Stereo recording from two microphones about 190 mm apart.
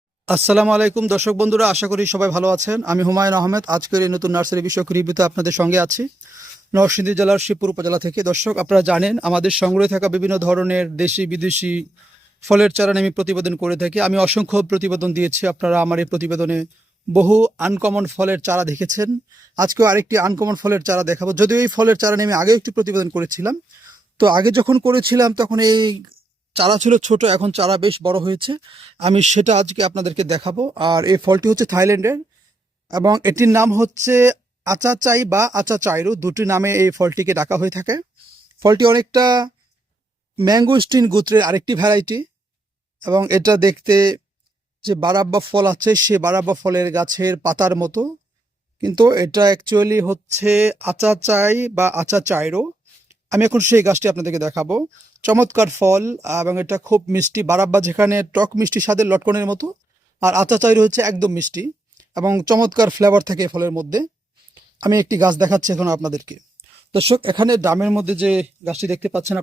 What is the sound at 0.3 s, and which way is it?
Speech, 10° right (ahead or behind).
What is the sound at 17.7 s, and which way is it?
Speech, 10° right (ahead or behind).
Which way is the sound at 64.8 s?
20° right (ahead or behind).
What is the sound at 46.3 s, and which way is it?
Speech, 20° right (ahead or behind).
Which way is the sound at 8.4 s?
5° right (ahead or behind).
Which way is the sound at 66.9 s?
30° right (ahead or behind).